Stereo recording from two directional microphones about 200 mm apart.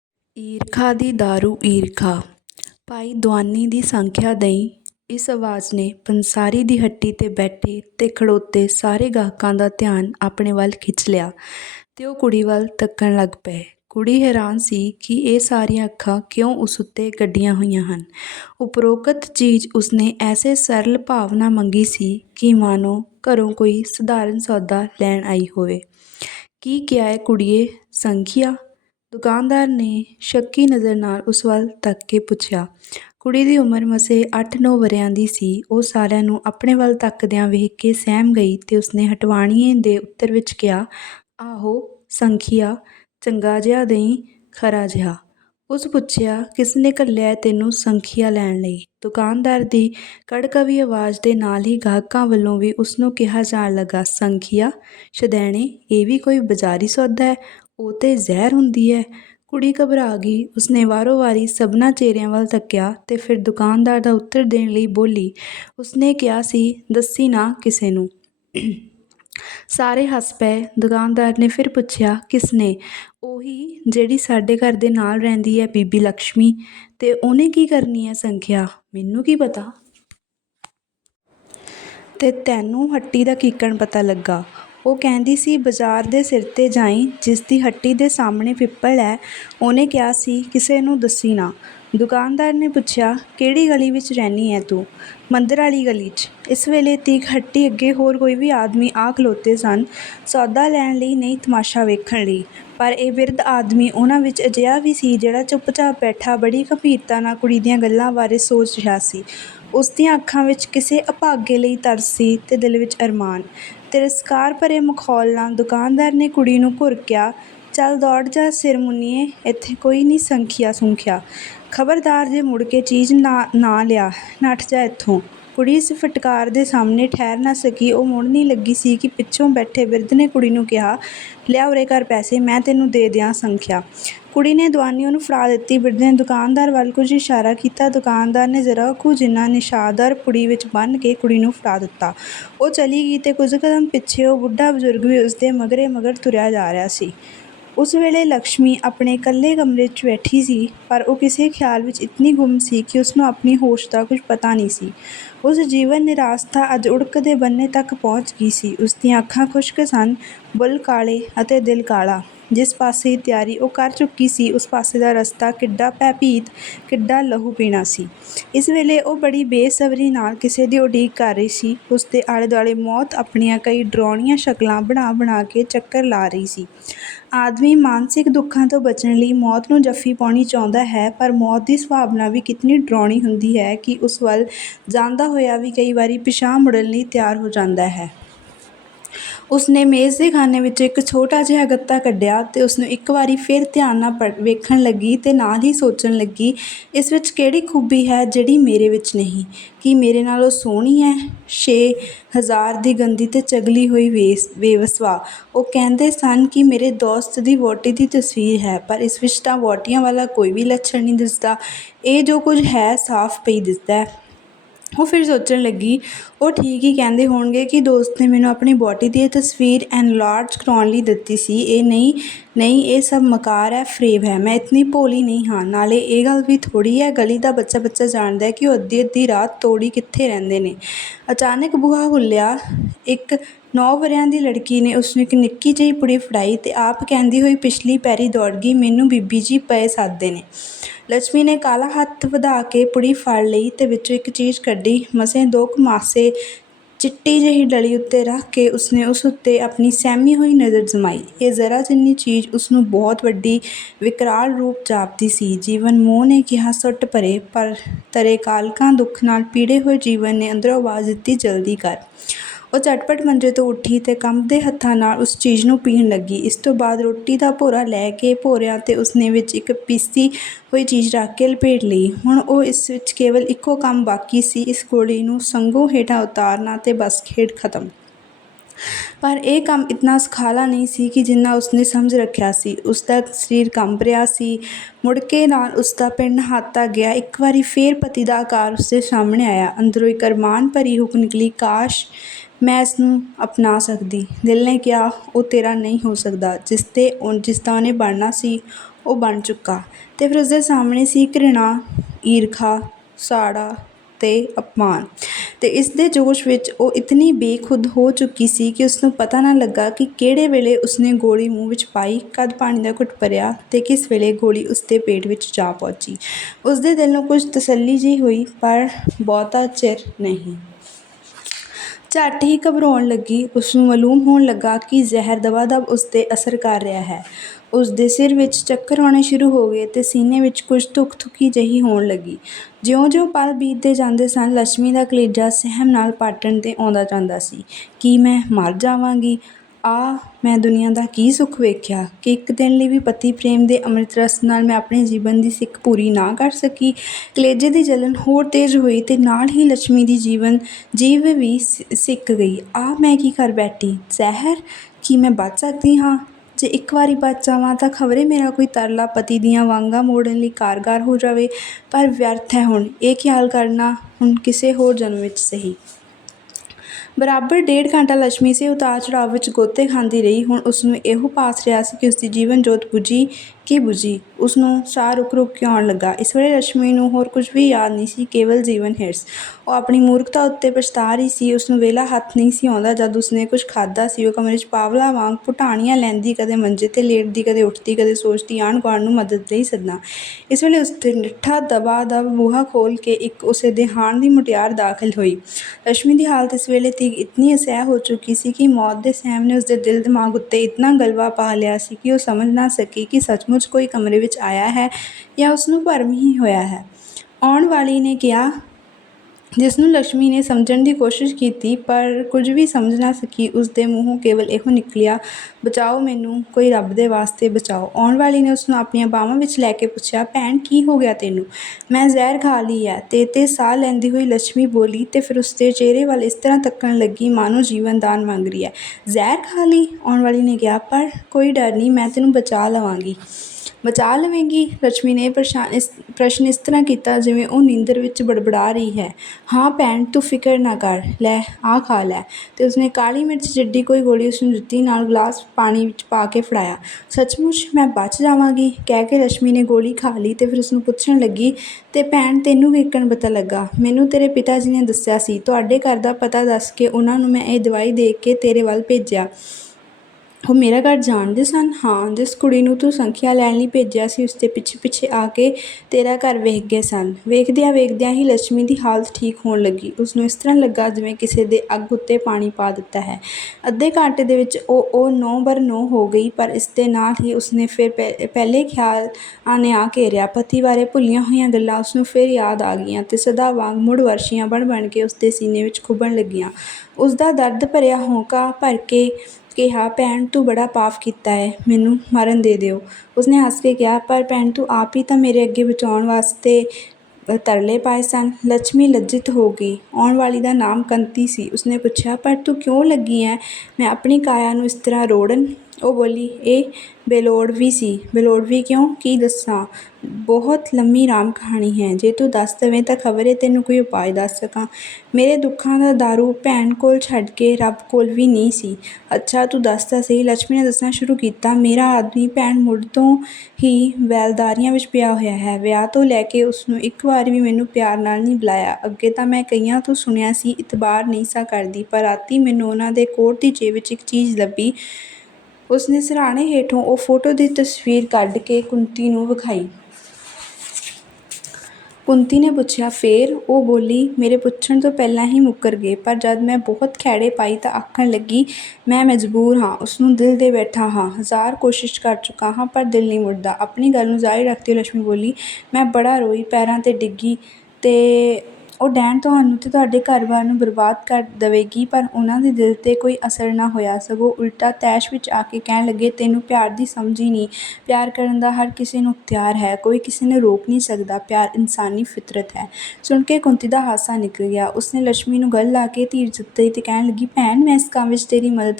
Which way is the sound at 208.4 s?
35° left (ahead or behind).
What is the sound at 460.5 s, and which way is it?
A woman's voice, 35° left (ahead or behind).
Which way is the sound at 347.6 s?
35° left (ahead or behind).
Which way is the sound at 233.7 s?
40° left (ahead or behind).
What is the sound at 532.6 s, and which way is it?
Speech, 40° left (ahead or behind).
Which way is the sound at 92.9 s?
50° left (ahead or behind).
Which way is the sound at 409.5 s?
40° left (ahead or behind).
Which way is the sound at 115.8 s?
40° left (ahead or behind).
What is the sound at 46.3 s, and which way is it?
A woman's voice, 45° left (ahead or behind).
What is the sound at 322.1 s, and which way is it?
Speech, 35° left (ahead or behind).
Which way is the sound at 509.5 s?
35° left (ahead or behind).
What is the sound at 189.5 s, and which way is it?
Speech, 40° left (ahead or behind).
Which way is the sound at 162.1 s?
40° left (ahead or behind).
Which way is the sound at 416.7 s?
40° left (ahead or behind).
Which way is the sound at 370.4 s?
40° left (ahead or behind).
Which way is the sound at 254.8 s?
35° left (ahead or behind).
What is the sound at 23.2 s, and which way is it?
A woman's voice, 45° left (ahead or behind).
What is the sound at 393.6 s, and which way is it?
Speech, 35° left (ahead or behind).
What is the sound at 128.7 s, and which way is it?
A woman's voice, 40° left (ahead or behind).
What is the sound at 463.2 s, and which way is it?
A woman's voice, 30° left (ahead or behind).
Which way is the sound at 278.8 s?
45° left (ahead or behind).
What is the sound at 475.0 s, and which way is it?
Speech, 35° left (ahead or behind).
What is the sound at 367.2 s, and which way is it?
Speech, 40° left (ahead or behind).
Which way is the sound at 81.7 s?
40° left (ahead or behind).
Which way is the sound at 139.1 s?
40° left (ahead or behind).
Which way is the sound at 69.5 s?
45° left (ahead or behind).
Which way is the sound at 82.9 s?
45° left (ahead or behind).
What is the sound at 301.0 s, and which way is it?
Speech, 40° left (ahead or behind).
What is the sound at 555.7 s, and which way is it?
Speech, 30° left (ahead or behind).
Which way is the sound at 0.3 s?
45° left (ahead or behind).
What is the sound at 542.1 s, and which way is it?
Speech, 30° left (ahead or behind).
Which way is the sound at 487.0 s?
35° left (ahead or behind).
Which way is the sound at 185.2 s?
40° left (ahead or behind).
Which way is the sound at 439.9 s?
35° left (ahead or behind).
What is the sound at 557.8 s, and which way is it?
Speech, 30° left (ahead or behind).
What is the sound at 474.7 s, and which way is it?
Speech, 15° left (ahead or behind).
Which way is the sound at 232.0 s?
45° left (ahead or behind).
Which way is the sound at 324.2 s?
40° left (ahead or behind).